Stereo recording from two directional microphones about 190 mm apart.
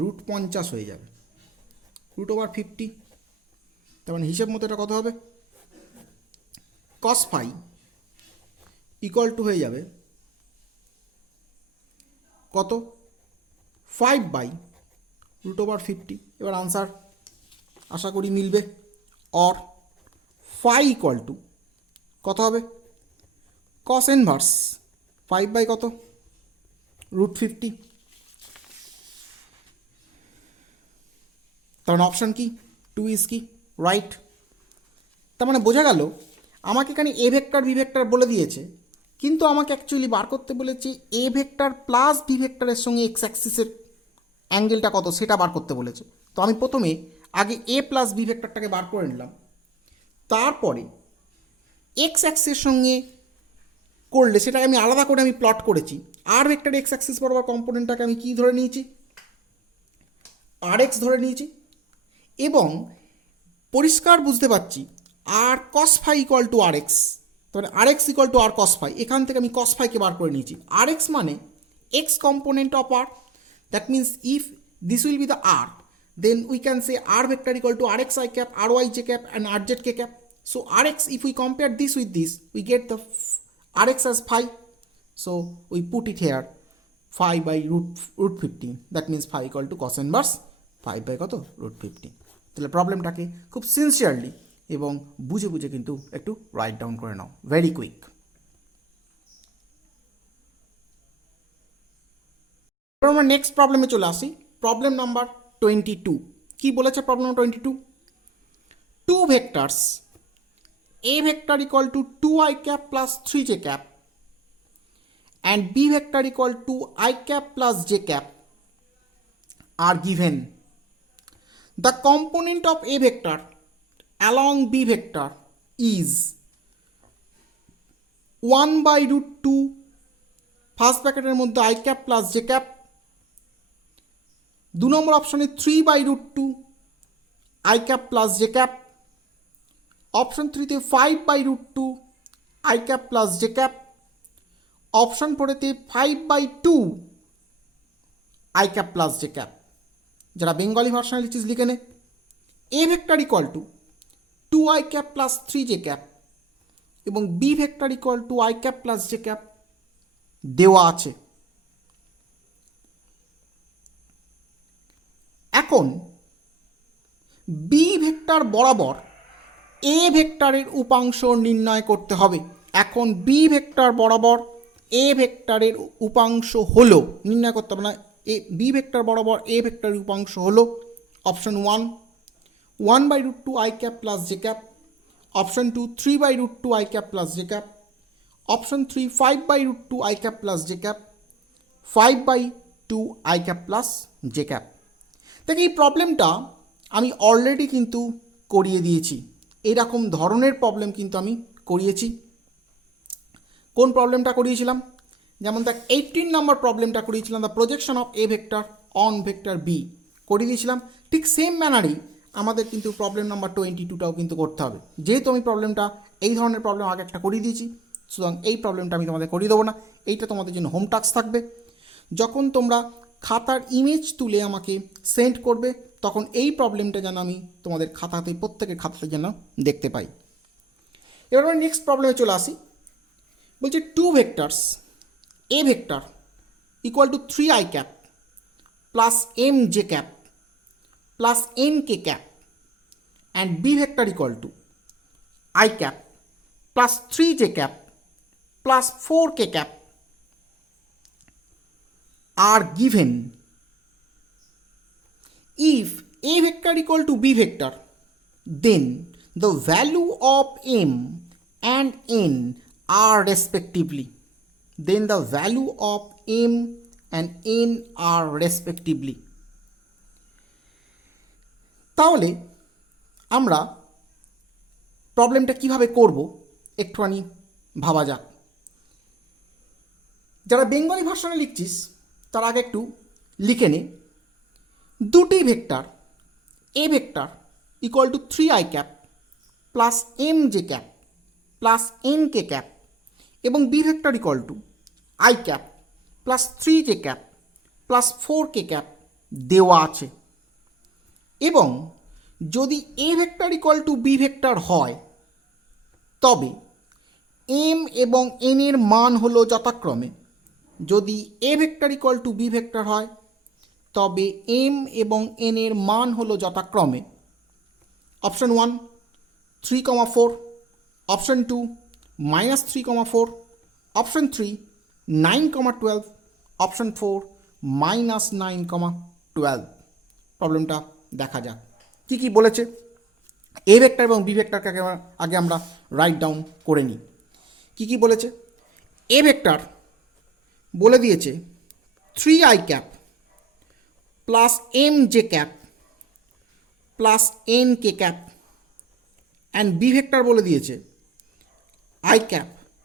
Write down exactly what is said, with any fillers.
Root পঞ্চাশ হয়ে যাবে, রুট ওভার ফিফটি। তার মানে হিসেব মতো এটা কত হবে, কস ফাই ইকুয়াল টু হয়ে যাবে কত, five by root over fifty. এবার আনসার আশা করি মিলবে। অর ফাই ইকুয়াল টু কত হবে, কস ইনভার্স ফাইভ বাই কত, রুট ফিফটি। তার মানে অপশান কি, টু ইজ কি রাইট। তার মানে বোঝা গেল আমাকে এখানে এ ভেক্টর বি ভেক্টর বলে দিয়েছে, কিন্তু আমাকে অ্যাকচুয়ালি বার করতে বলেছে এ ভেক্টর প্লাস বি ভেক্টরের সঙ্গে এক্স অ্যাক্সিসের অ্যাঙ্গেলটা কত সেটা বার করতে বলেছে। তো আমি প্রথমে আগে এ প্লাস বি ভেক্টরটাকে বার করে নিলাম, তারপরে এক্স অ্যাক্সিসের সঙ্গে করলে সেটাকে আমি আলাদা করে আমি প্লট করেছি। আর ভেক্টর এক্স অ্যাক্সিস বরাবর কম্পোনেন্টটাকে আমি কী ধরে নিয়েছি, আর এক্স ধরে নিয়েছি, এবং পরিষ্কার বুঝতে পারছি আর cos phi equal to R x, তাহলে আর x equal to R cos phi, এখান থেকে আমি কস ফাইকে বার করে নিয়েছি। আর এক্স মানে x component of R, that means if this will be the R, then we can say r vector equal to rx I cap, ryj cap and rz k cap. So rx, if we compare this with this, we get the rx as phi. So we put it here, phi by root root fifteen. That means phi equal to cos inverse five by কত, root fifteen. তাহলে প্রবলেমটাকে খুব sincerely এবং বুঝে বুঝে কিন্তু একটু write down করে নাও, very quick. এবার আমরা নেক্সট প্রবলেমে চলে আসি। প্রবলেম নাম্বার টোয়েন্টি টু কি বলেছে, problem twenty two, two vectors A vector equal to two I cap plus three J cap and B vector equal to I cap plus J cap are given. The component of A vector along b vector is one by root two first ব্র্যাকেটের মধ্যে I cap plus J cap, দু নম্বর অপশনে three by root two I cap plus J cap, option থ্রিতে five by root two I cap plus J cap, option ফোরেতে five by two I cap plus J cap. যারা Bengali version লিখছিস লিখে নে। এ vector equal to two I cap plus three J cap এবং B vector equal to I cap plus J cap দেওয়া আছে। এখন B vector বরাবর এ ভেক্টরের উপাংশ নির্ণয় করতে হবে। এখন বি ভেক্টর বরাবর এ ভেক্টরের উপাংশ হলো, নির্ণয় করতে হবে না, এ বি ভেক্টর বরাবর এ ভেক্টরের উপাংশ হলো option one one by root two I cap plus J cap, option two three by root two I cap plus J cap, Option three, five by root two I cap plus j cap, five by two I cap plus j cap. দেখো এই প্রবলেমটা আমি already কিন্তু করিয়ে দিয়েছি, এরকম ধরনের problem কিন্তু আমি করিয়েছি। কোন প্রবলেমটা করিয়েছিলাম? যেমন দেখ এইটিন নম্বর প্রবলেমটা করিয়েছিলাম, the projection of A vector on vector B করিয়ে দিয়েছিলাম। ঠিক সেম ম্যানারেই আমাদের কিন্তু প্রবলেম নাম্বার টোয়েন্টি টুটাও কিন্তু করতে হবে। যেহেতু আমি প্রবলেমটা এই ধরনের প্রবলেম আগে একটা করিয়ে দিয়েছি, সুতরাং এই প্রবলেমটা আমি তোমাদের করিয়ে দেবো না, এইটা তোমাদের জন্য হোম টাস্ক থাকবে। যখন তোমরা খাতার ইমেজ তুলে আমাকে সেন্ড করবে তখন এই প্রবলেমটা যেন আমি তোমাদের খাতাতে প্রত্যেকের খাতাতে যেন দেখতে পাই। এবার আমি নেক্সট প্রবলেমে চলে আসি। বলছি two vectors A vector equal to three I cap plus M J cap plus N K cap and B vector equal to I cap plus three J cap plus four K cap are given if a vector equal to b vector, then the value of m and n are respectively then the value of m and n are respectively. তাহলে আমরা প্রবলেমটা কিভাবে করব একটুখানি ভাবা যাক। যারা Bengali ভার্সনে লিখছিস তার আগে একটু লিখে নে, দুটি vector A vector equal to three I cap plus M J cap plus N K cap এবং B vector equal to I cap plus three J cap plus four K cap দেওয়া আছে। এবং যদি এ vector equal to B vector হয় তবে M এবং N এর মান হলো যথাক্রমে, যদি এ vector equal to B vector হয় তবে এম এবং এন এর মান হলো যথাক্রমে option one three comma four, option two minus three comma four, option three nine কমা twelve, option four minus nine কমা টুয়েলভ। প্রবলেমটা দেখা যাক কী কী বলেছে। এ ভেক্টর এবং বি ভেক্টরকে আগে আমরা রাইট ডাউন করে নিই। কী কী বলেছে? এ ভেক্টর বলে দিয়েছে three I cap plus M J cap plus N K cap, and B vector বলে দিয়েছে আই ক্যাপ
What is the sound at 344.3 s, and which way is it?
A woman's voice, 50° right (ahead or behind).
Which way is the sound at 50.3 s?
30° right (ahead or behind).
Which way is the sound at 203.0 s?
25° right (ahead or behind).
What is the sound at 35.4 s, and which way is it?
Speech, 30° right (ahead or behind).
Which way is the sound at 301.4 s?
35° right (ahead or behind).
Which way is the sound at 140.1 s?
25° right (ahead or behind).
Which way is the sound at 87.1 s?
30° right (ahead or behind).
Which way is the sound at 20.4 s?
30° right (ahead or behind).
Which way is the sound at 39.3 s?
25° left (ahead or behind).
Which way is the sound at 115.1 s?
25° right (ahead or behind).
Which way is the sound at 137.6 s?
25° right (ahead or behind).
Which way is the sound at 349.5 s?
50° right (ahead or behind).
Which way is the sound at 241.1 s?
25° right (ahead or behind).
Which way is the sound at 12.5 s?
40° right (ahead or behind).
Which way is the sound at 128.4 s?
30° right (ahead or behind).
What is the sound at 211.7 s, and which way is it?
Speech, 25° right (ahead or behind).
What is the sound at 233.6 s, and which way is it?
Speech, 30° right (ahead or behind).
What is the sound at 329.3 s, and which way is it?
A man's voice, 20° right (ahead or behind).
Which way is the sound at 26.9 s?
30° right (ahead or behind).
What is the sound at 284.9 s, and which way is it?
A woman's voice, 25° right (ahead or behind).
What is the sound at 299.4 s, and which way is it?
A woman's voice, 15° right (ahead or behind).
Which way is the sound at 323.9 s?
25° right (ahead or behind).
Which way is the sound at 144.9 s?
25° right (ahead or behind).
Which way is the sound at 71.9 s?
40° right (ahead or behind).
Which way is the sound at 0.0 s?
50° right (ahead or behind).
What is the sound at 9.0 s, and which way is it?
Speech, 45° right (ahead or behind).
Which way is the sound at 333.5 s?
20° right (ahead or behind).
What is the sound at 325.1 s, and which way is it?
Speech, 40° right (ahead or behind).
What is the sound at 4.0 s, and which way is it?
Speech, 45° right (ahead or behind).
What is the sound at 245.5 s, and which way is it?
A woman's voice, 10° right (ahead or behind).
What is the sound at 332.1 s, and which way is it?
Speech, 15° right (ahead or behind).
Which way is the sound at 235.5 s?
30° right (ahead or behind).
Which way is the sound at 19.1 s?
30° right (ahead or behind).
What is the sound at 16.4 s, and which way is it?
A woman's voice, 25° right (ahead or behind).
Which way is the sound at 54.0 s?
35° right (ahead or behind).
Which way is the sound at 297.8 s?
20° right (ahead or behind).